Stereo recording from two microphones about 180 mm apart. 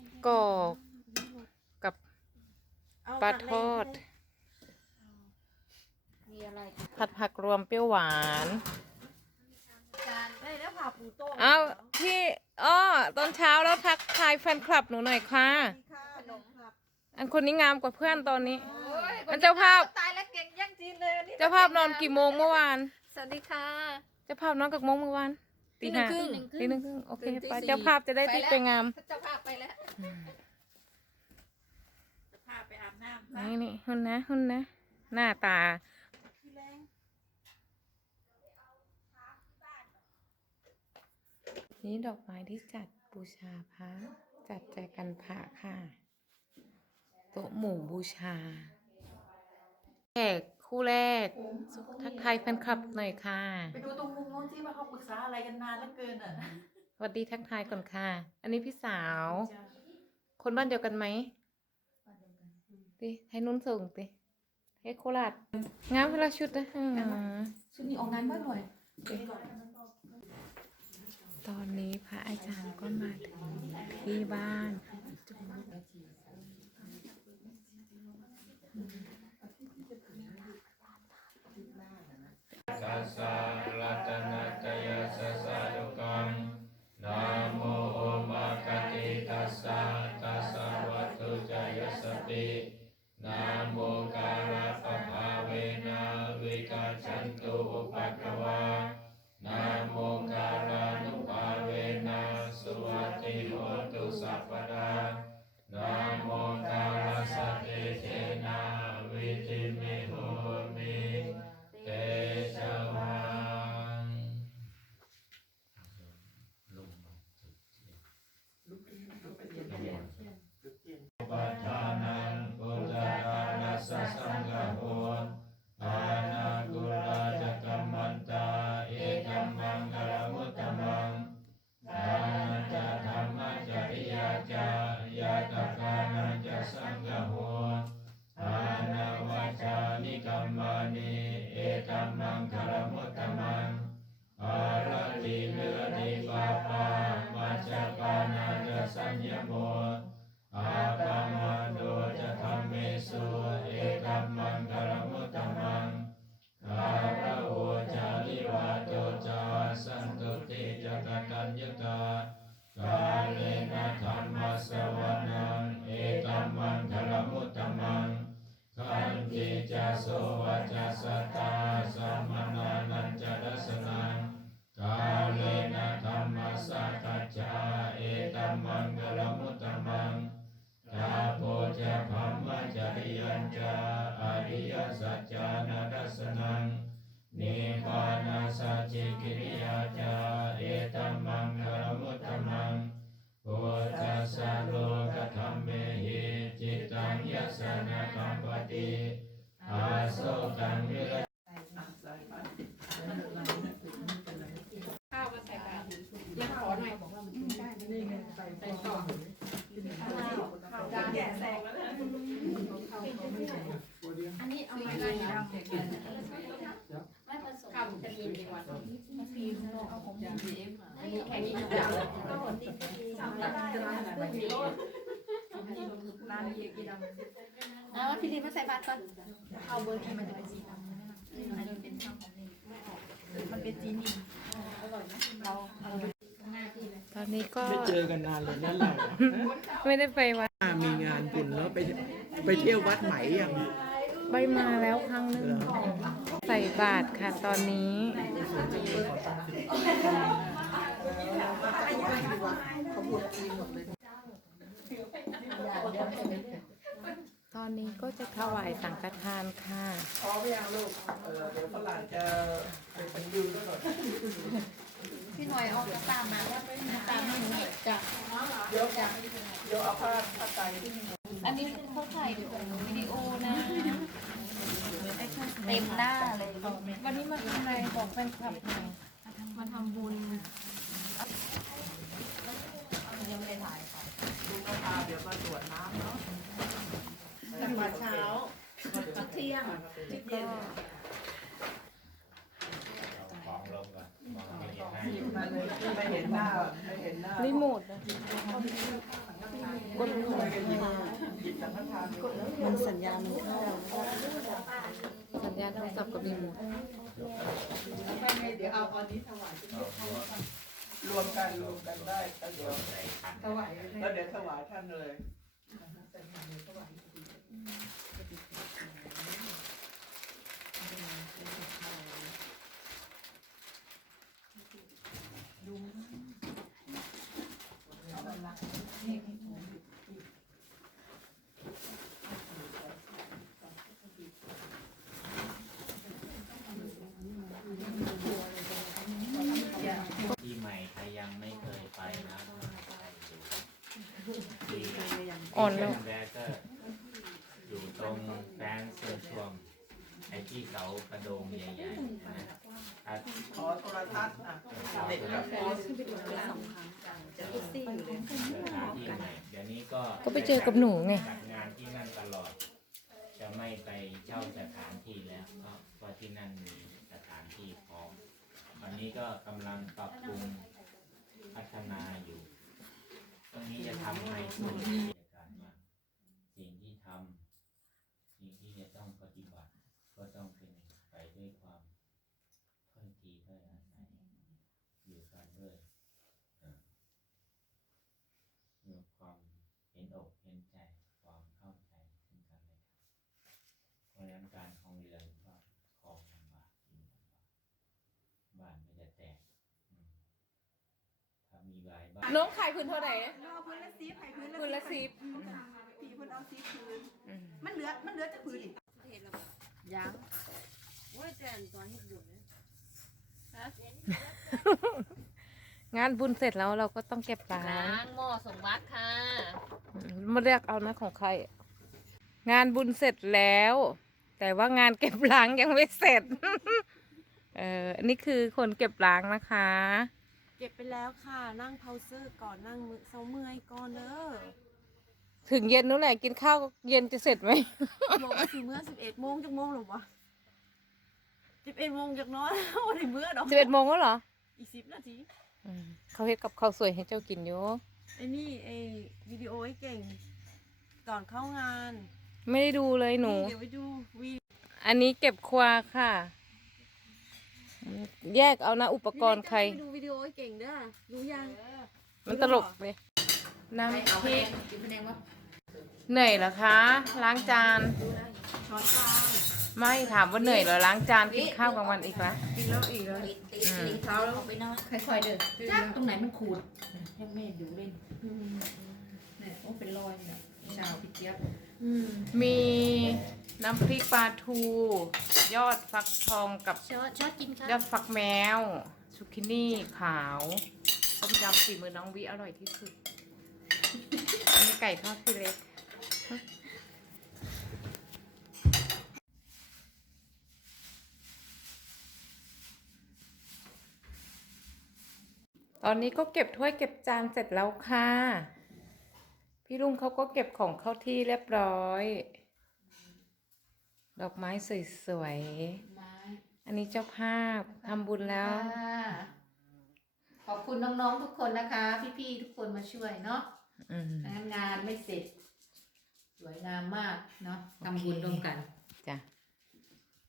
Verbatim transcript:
กรอกกับปลาทอดผัดผักรวมเปรี้ยวหวานเอาพี่อ้อตอนเช้าแล้วทักทายแฟนคลับหนูหน่อยค่ะอันคนนี้งามกว่าเพื่อนตอนนี้มันเจ้าภาพเจ้าภาพนอนกี่โมงเมื่อวานสวัสดีค่ะเจ้าภาพนอนกี่โมงเมื่อวานตีห้าตีหนึ่งครึ่งโอเคไปเจ้าภาพจะได้ตีไปงามเจ้าภาพไปแล้วเจ้าภาพไปอาบน้ำนี่นี่หุ่นนะหุ่นนะหน้าตานี่ดอกไม้ที่จัดบูชาพระจัดแจกันพระค่ะโต๊ะหมู่บูชาแขกคู่แรกทักทายแฟนคลับหน่อยค่ะไปดูตรงมุมโน้นที่ว่าเขาปรึกษาอะไรกันนานเหลือเกินอ่ะสวัสดีทักทายก่อนค่ะอันนี้พี่สาวคนบ้านเดียวกันไหมดิให้นุ่นส่งดิให้โคราชงามเวลาชุดนะชุดนี้ออกงานมากหน่อยตอนนี้พระอาจารย์ก็มาถึงที่บ้านสัสสะรัตนัตยาสัสสะดุกังนะโมมะกติตัสสะตัสสะวัตถุจายสตินะโมกาลปะภาเวนะวิกาชันตุอุปัฏฐวานะโมกาลานุภาเวนะสุวัตติโหตุสัพพดานะโมกาลสัตติเทนะวิธิมิโหมิเตชะวังปัฏฐานังปุจจานัสสะสังฆโหอานากุราจกัมมันตาเอกัมมังกะมุตตมังนาจะธรรมจริยาจายาตกานันจะสังฆโหอานาวัจานิกัมมานิเอกัมมังกะมุตตมังอาราติเลือนิปาปามัจจปานาจะสัญญโมอาปามาโดจะธรรมเมสุเอกัมมังกะมุตตมังอาระโอจาริวาโตจาสันตุติจักตัญญตากาเลนะธรรมสวนังเอกัมมังกะมุตตมังขันติจะโสวะจะสัตตาสัมมนานันจะดัสนังกาเลนะธรรมสัจจาเอกัมมังกะมุตตมังตาโพจะพัมมจริยัญจาอริยสัจจานาดัสนังนิพพานาสัจจิกิริยาจาเอตัมมังกะมุตตมังพุทธัสสะโลกธัมเมหิจิตตังยัสสะนะกัมปติอาโสกังวิรข้าวมาใส่บาตรยังขอหน่อยบอกว่ามันได้ไม่ได้ใส่ใส่ต่อแกะแซงแล้วนะอันนี้เอามาได้ยังไม่ผสมข้าวจะมีดีกว่าฟิล์มเอาของดีเอ็มอันนี้แข็งยิ่งจังก็หมดดีสามร้อยจะร้านอะไรดีร้านนี้กี่ดำเอาฟิล์มมาใส่บาตรก่อนเอาเบอร์นี้มันจะเป็นสีดำมันเป็นข้าวของนี่มันเป็นจีนี่อร่อยนะเราตอนนี้ก็ไม่เจอกันนานเลยนั่นแหละไม่ได้ไปวัดมีงานบุญแล้วไปไปเที่ยววัดไหมยังไปมาแล้วครั้งนึงใส่บาตรค่ะตอนนี้ตอนนี้ก็จะถวายสังฆทานค่ะพอไม่ยังลูกเดี๋ยวฝรั่งจะเป็นยูก็ก่อนพี่หน่อยเอากระตามาว่าน้ำตาไม่หนีจ้ะเดี๋ยวจ้ะเดี๋ยวเอาผ้าผ้าไตอันนี้เขาถ่ายวิดีโอนะเต็มหน้าเลยวันนี้มาทำอะไรบอกแฟนคลับหน่อย มาทำบุญยังไม่ได้ถ่ายค่ะดูกระตาเดี๋ยวมาตรวจน้ำเนาะแต่มาเช้าชุดเที่ยงชุดเย็นของลงก่อนหยิบมาเลยไม่เห็นหน้าไม่เห็นหน้ารีโมทนะกดรีโมทหยิบสังฆทานมันสัญญาณมันเข้าสัญญาณโทรศัพท์กับรีโมทไม่ไงเดี๋ยวเอาอันนี้ถวายรวมกันรวมกันได้แล้วเดี๋ยวถวายแล้วเดี๋ยวถวายท่านเลยดูเอาบัลลังก์นี่ให้ผมที่ใหม่ใครยังไม่เคยไปนะอ่อนแล้วแรกก็อยู่ตรงแฟนเสื้อชวมไอ้ที่เสากระโดงใหญ่ๆนะขอโทรทัศน์อ่ะเด็กกับโพสต์สองครั้งจะทุกซี่อยู่เลยที่ใหม่เดี๋ยวนี้ก็ก็ไปเจอกับหนูไงจัดงานที่นั่นตลอดจะไม่ไปเช่าสถานที่แล้วเพราะที่นั่นมีสถานที่พร้อมวันนี้ก็กำลังปรับปรุงพัฒนาอยู่ตรงนี้จะทำให้สุดในการว่าสิ่งที่ทำสิ่งที่จะต้องปฏิบัติก็ต้องเป็นไปด้วยความถ้อยทีถ้อยอาศัยอยู่กันด้วยมีความเห็นอกเห็นใจความเข้าใจซึ่งกันและกันเพราะฉะนั้นการครองเรือนก็ครองลำบากอยู่ลำบากบ้านไม่จะแตกถ้ามีหลายบ้านน้องขายพื้นเท่าไหร่เราพื้นละสิบขายพื้นละพื้นละสิบผีพื้นเอาสิบพื้นมันเหลือมันเหลือจะพื้นอีกเห็นแล้วยังว่าแจนตอนเห็นบุญเนี่ยงานบุญเสร็จแล้วเราก็ต้องเก็บร้านล้างหม้อส่งวัดค่ะมาเรียกเอานะของใครงานบุญเสร็จแล้วแต่ว่างานเก็บล้างยังไม่เสร็จเอออันนี้คือคนเก็บล้างนะคะเก็บไปแล้วค่ะนั่งเพาซื้อก่อนนั่งมือเซาเมื่อยก่อนเด้อถึงเย็นนู้นแหละกินข้าวเย็นจะเสร็จไหมบอกว่าถึงเมื่อสิบเอ็ดโมงจากโมงหรือวะสิบเอ็ดโมงจากน้อยวันนี้เมื่อดอกสิบเอ็ดโมงแล้วเหรออีกสิบนาทีเขาเฮ็ดกับข้าวสวยให้เจ้ากินอยู่ไอ้นี่ไอ้วิดีโอไอ้เก่งก่อนเข้างานไม่ได้ดูเลยหนูเดี๋ยวไปดูวีอันนี้เก็บครัวค่ะแยกเอานะอุปกรณ์ใครดูวิดีโอไอ้เก่งเด้อรู้ยังมันตลกเลยน้ำพริกเหนื่อยเหรอคะล้างจานช้อนกลางไม่ถามว่าเหนื่อยเหรอล้างจานกินข้าวกลางวันอีกแล้วกินแล้วอีกแล้วตีเท้าแล้วไปนอนค่อยๆเดินจ้าตรงไหนมันขูดยังไม่ดูเล่นเนี่ยโอ้เป็นรอยเนี่ยชาวพิจิตรมีน้ำพริกปลาทูยอดฟักทองกับยอดฟักแมวซุกินี่ขาวต้มยำฝีมือน้องวิอร่อยที่สุดอันนี้ไก่ทอดพี่เล็กตอนนี้ก็เก็บถ้วยเก็บจานเสร็จแล้วค่ะพี่ลุงเขาก็เก็บของเข้าที่เรียบร้อยดอกไม้สวยๆอันนี้เจ้าภาพทำบุญแล้วขอบคุณน้องๆทุกคนนะคะพี่ๆทุกคนมาช่วยเนาะงานไม่เสร็จสวยงามมากเนาะทำบุญร่วมกันจ้ะ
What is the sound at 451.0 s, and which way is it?
Speech, 5° left (ahead or behind).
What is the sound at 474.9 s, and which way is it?
Cutlery, 60° left (ahead or behind).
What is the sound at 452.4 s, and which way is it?
Speech, 5° right (ahead or behind).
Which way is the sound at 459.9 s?
65° right (ahead or behind).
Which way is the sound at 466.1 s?
Centre (ahead or behind).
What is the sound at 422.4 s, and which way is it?
Speech, 5° right (ahead or behind).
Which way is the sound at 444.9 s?
10° left (ahead or behind).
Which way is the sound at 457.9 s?
20° left (ahead or behind).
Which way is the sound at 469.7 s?
5° left (ahead or behind).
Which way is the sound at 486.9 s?
70° right (ahead or behind).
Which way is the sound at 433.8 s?
10° left (ahead or behind).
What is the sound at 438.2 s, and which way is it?
Speech, 45° right (ahead or behind).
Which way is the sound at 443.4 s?
15° right (ahead or behind).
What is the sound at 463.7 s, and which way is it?
Speech, 10° left (ahead or behind).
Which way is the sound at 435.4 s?
20° right (ahead or behind).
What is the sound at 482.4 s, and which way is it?
A woman's voice, centre (ahead or behind).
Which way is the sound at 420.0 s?
10° right (ahead or behind).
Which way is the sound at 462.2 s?
10° right (ahead or behind).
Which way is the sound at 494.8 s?
Centre (ahead or behind).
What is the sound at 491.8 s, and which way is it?
Speech, 5° left (ahead or behind).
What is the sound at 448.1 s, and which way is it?
Speech, 5° left (ahead or behind).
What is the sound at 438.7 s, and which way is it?
Speech, 15° left (ahead or behind).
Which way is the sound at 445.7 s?
10° right (ahead or behind).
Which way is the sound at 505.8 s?
5° left (ahead or behind).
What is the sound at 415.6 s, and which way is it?
Speech, centre (ahead or behind).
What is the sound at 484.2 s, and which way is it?
Speech, centre (ahead or behind).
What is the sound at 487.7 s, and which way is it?
Speech, centre (ahead or behind).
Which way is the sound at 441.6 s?
10° left (ahead or behind).